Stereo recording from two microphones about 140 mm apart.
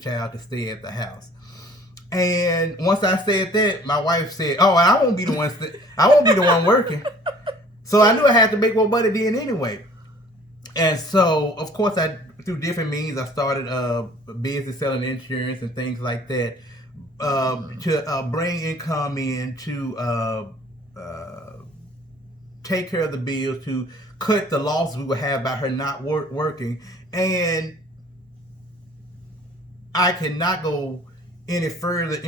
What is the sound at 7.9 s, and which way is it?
Speech, 30° left (ahead or behind).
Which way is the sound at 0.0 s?
30° left (ahead or behind).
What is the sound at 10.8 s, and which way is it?
Speech, 30° left (ahead or behind).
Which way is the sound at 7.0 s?
35° right (ahead or behind).